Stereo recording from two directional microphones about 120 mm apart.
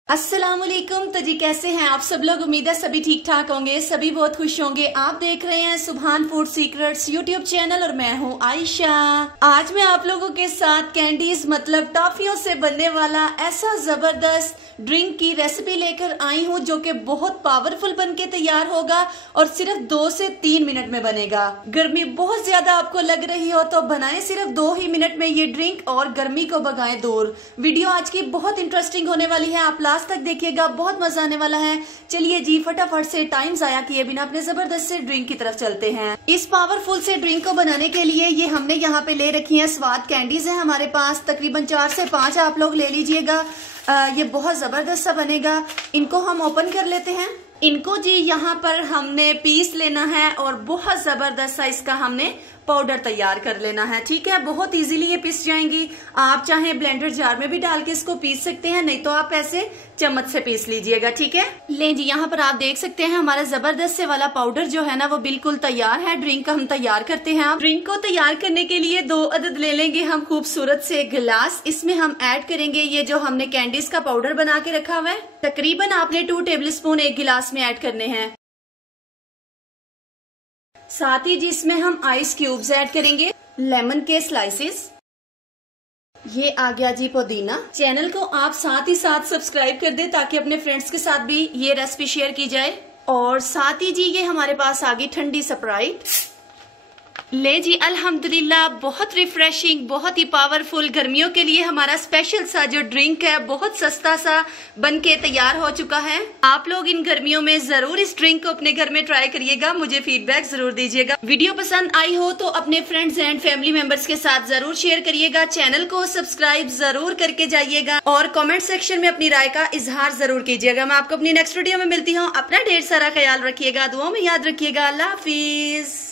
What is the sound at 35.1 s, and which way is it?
A woman's voice, 20° right (ahead or behind).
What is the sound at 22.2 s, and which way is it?
A woman's voice, 35° right (ahead or behind).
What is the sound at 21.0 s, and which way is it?
A woman's voice, 25° right (ahead or behind).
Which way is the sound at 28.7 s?
35° right (ahead or behind).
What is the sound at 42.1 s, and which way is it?
A woman's voice, 25° right (ahead or behind).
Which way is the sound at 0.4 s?
40° right (ahead or behind).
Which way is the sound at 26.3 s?
30° right (ahead or behind).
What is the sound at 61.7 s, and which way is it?
A woman's voice, 5° right (ahead or behind).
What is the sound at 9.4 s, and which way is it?
A woman's voice, 30° right (ahead or behind).